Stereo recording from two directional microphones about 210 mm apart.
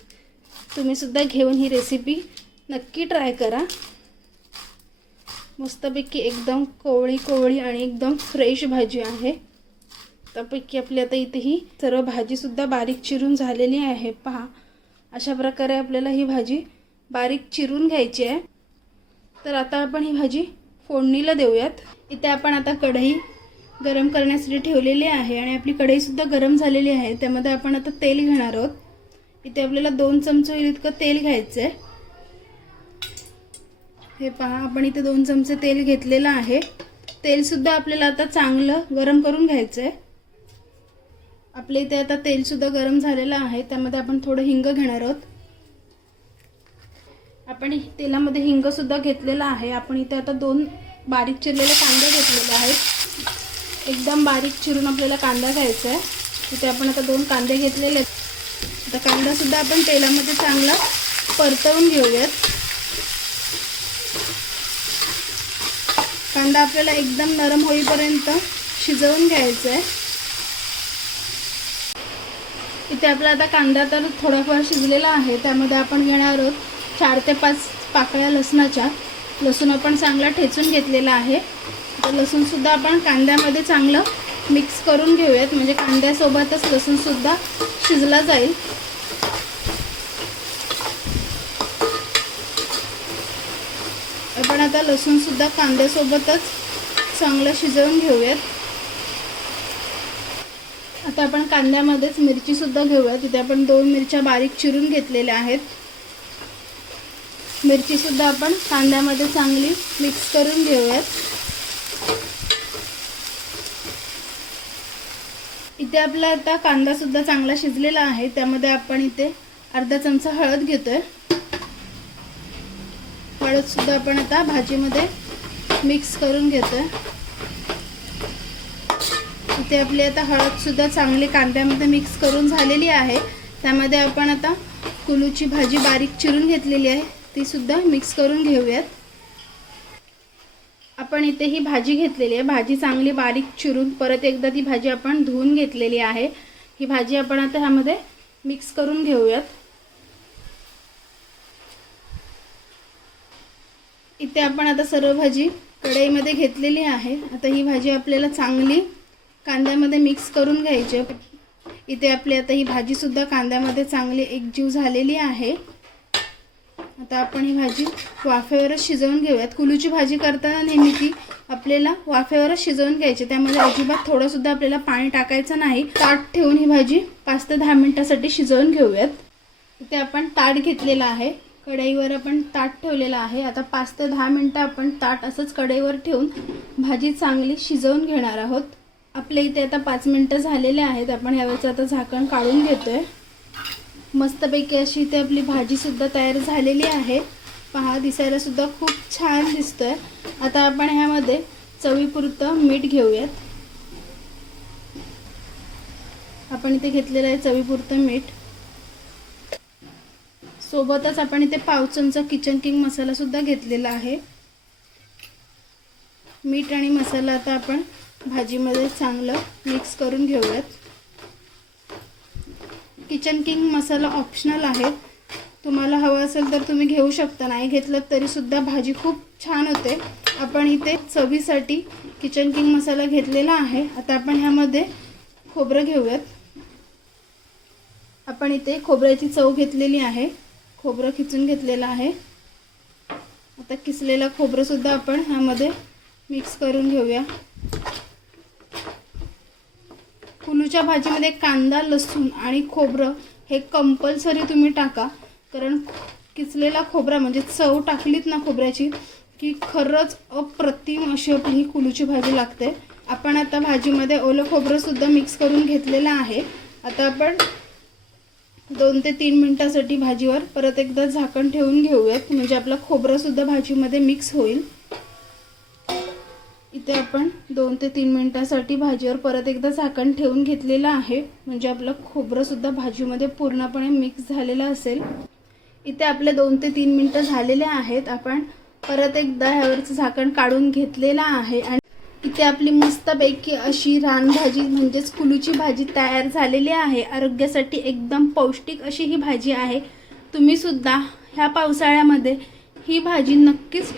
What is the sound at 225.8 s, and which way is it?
A woman's voice, 40° left (ahead or behind).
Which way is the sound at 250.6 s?
40° left (ahead or behind).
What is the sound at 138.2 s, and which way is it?
A woman's voice, 45° left (ahead or behind).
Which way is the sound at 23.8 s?
30° left (ahead or behind).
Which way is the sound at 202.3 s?
25° left (ahead or behind).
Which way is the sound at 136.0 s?
45° left (ahead or behind).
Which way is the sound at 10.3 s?
Centre (ahead or behind).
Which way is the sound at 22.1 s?
25° left (ahead or behind).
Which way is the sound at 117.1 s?
40° left (ahead or behind).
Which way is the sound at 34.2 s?
45° left (ahead or behind).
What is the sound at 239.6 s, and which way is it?
Speech, 40° left (ahead or behind).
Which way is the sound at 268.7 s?
35° left (ahead or behind).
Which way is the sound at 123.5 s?
50° left (ahead or behind).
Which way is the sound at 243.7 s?
35° left (ahead or behind).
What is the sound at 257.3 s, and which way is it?
A woman's voice, 40° left (ahead or behind).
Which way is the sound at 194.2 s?
15° left (ahead or behind).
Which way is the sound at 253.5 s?
40° left (ahead or behind).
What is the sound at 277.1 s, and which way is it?
A woman's voice, 20° left (ahead or behind).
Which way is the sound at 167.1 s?
40° left (ahead or behind).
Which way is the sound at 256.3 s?
40° left (ahead or behind).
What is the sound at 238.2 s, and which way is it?
Speech, 10° left (ahead or behind).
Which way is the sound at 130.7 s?
45° left (ahead or behind).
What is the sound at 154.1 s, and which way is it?
A woman's voice, 30° left (ahead or behind).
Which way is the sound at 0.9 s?
5° right (ahead or behind).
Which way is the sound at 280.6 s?
25° left (ahead or behind).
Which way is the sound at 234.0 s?
40° left (ahead or behind).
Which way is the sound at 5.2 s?
Centre (ahead or behind).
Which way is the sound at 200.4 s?
25° left (ahead or behind).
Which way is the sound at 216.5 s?
40° left (ahead or behind).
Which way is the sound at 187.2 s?
20° left (ahead or behind).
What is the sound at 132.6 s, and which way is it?
A woman's voice, 45° left (ahead or behind).